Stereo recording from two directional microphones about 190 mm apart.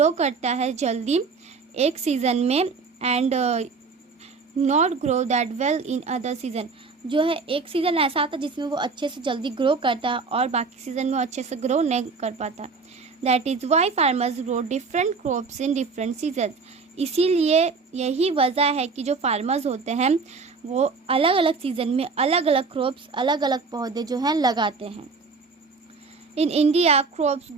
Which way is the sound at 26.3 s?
35° right (ahead or behind).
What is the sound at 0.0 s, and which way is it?
A woman's voice, 35° right (ahead or behind).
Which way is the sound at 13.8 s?
35° right (ahead or behind).